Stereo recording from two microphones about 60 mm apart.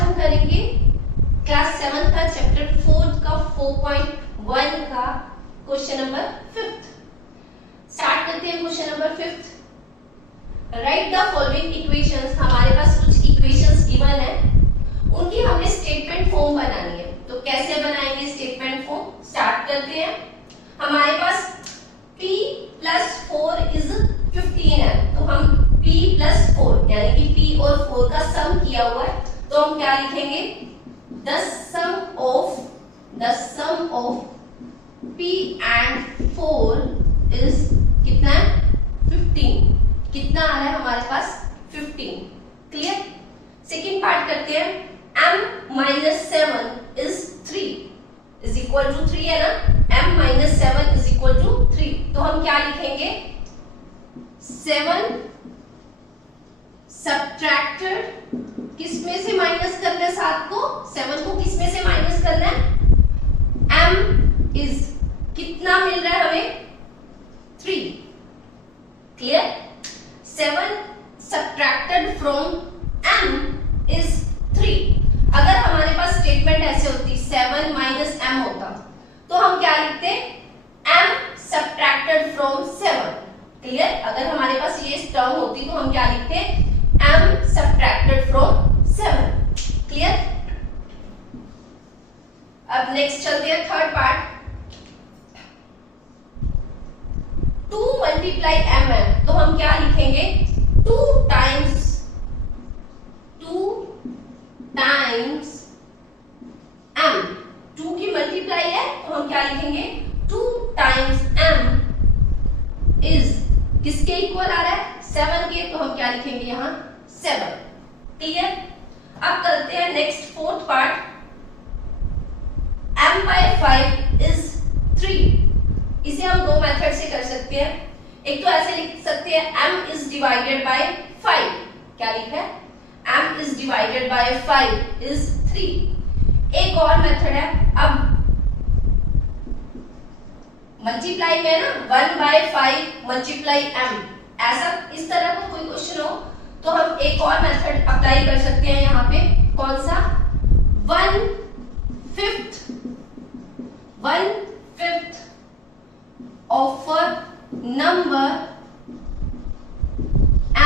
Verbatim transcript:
हम करेंगे class seven का चैप्टर फोर्थ का फोर पॉइंट वन का क्वेश्चन नंबर फिफ्थ। स्टार्ट करते हैं question number fifth. Right the following equations. हमारे पास कुछ इक्वेशंस गिवन है, उनकी हमें स्टेटमेंट फॉर्म बनानी है। तो कैसे बनाएंगे स्टेटमेंट फॉर्म, स्टार्ट करते हैं। हमारे पास p plus four is fifteen है, तो हम p प्लस फोर यानी कि p और फोर का सम किया हुआ है, तो हम क्या लिखेंगे, the some of the some of p and four is कितना है, फिफ्टीन। कितना आ रहा है हमारे पास, फिफ्टीन। क्लियर। सेकेंड पार्ट करते हैं। m minus seven is three is equal to three है ना, m minus seven is equal to three, तो हम क्या लिखेंगे, सेवन सब्ट्रैक्टेड, किसमें से माइनस करना है, सात को, सेवन को किसमें से माइनस करना है, m इज कितना मिल रहा है हमें, three. Clear. Seven subtracted from m is three. अगर हमारे पास स्टेटमेंट ऐसे होती, सेवन माइनस m होता, तो हम क्या लिखते, m subtracted from seven. Clear. अगर हमारे पास ये टर्म होती तो हम क्या लिखते, m subtracted from seven. Clear. अब नेक्स्ट चलते हैं third part. To multiply m है, तो हम क्या लिखेंगे, two times two times m। To की मल्टीप्लाई है, तो हम क्या लिखेंगे, टू टाइम्स m इज किसके इक्वल आ रहा है, सेवन के, तो हम क्या लिखेंगे यहाँ, सेवन। क्लियर। अब करते हैं next fourth part. m by five is three. इसे हम दो मेथड से कर सकते हैं। एक तो ऐसे लिख सकते हैं, m is divided by five. क्या लिखा है, m is divided by five is three. एक और मेथड है, अब मल्टीप्लाई में ना, one by five multiply m, ऐसा इस तरह का कोई क्वेश्चन हो तो हम एक और मेथड अप्लाई कर सकते हैं यहाँ पे। कौन सा, one fifth one fifth of number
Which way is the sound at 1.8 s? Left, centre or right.
Right.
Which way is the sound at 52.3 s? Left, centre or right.
Right.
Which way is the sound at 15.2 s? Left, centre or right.
Centre.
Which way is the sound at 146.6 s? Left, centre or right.
Centre.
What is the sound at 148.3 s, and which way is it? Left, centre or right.
A woman's voice, centre.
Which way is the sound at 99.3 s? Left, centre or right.
Centre.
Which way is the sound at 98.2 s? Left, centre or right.
Right.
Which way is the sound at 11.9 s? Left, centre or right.
Centre.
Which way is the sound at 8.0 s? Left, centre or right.
Right.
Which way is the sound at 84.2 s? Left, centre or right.
Centre.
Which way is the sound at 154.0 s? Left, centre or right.
Centre.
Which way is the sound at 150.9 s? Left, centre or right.
Centre.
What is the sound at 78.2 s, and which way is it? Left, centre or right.
A woman's voice, centre.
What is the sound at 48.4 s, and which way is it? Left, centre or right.
A woman's voice, centre.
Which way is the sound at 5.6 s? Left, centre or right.
Right.